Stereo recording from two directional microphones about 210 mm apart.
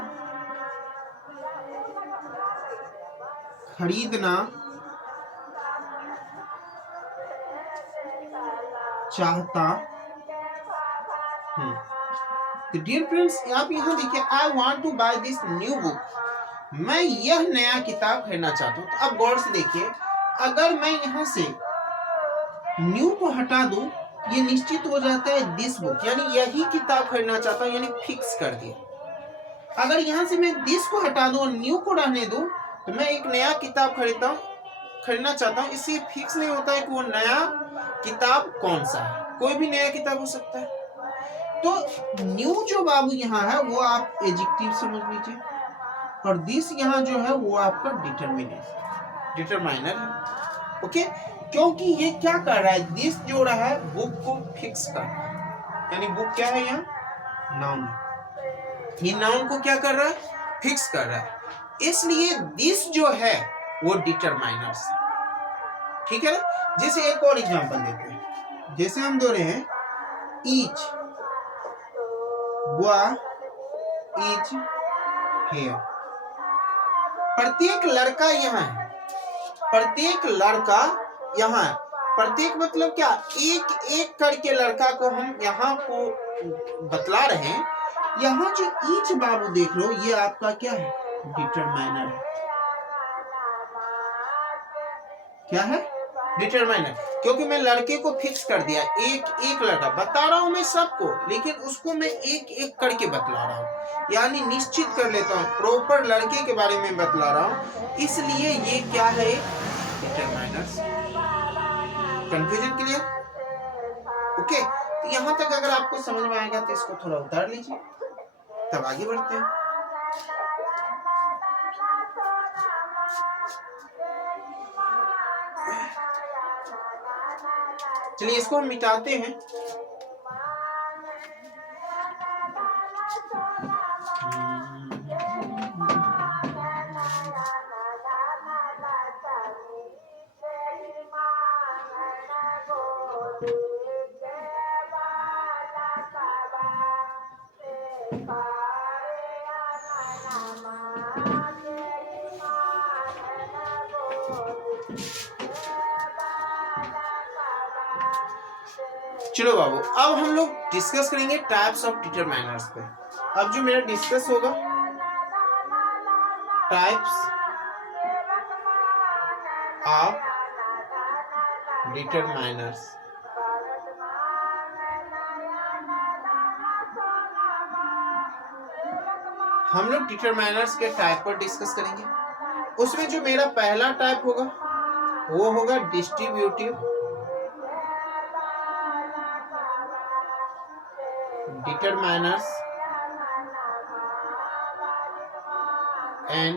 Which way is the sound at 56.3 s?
5° right (ahead or behind).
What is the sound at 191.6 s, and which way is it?
Speech, 15° right (ahead or behind).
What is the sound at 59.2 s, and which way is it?
A woman's voice, 10° right (ahead or behind).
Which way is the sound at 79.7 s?
10° right (ahead or behind).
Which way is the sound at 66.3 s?
10° right (ahead or behind).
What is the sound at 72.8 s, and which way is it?
Speech, 10° right (ahead or behind).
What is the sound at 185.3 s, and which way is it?
Speech, 15° right (ahead or behind).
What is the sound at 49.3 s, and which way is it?
A woman's voice, 15° right (ahead or behind).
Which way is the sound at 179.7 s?
15° right (ahead or behind).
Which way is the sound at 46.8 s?
Centre (ahead or behind).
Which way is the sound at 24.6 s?
25° right (ahead or behind).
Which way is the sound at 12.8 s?
10° right (ahead or behind).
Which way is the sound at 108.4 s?
10° right (ahead or behind).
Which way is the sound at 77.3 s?
15° right (ahead or behind).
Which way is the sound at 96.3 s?
15° right (ahead or behind).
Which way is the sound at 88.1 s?
10° right (ahead or behind).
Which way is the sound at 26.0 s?
10° right (ahead or behind).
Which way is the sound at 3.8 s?
5° right (ahead or behind).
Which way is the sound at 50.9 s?
15° right (ahead or behind).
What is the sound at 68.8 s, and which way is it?
Speech, 10° right (ahead or behind).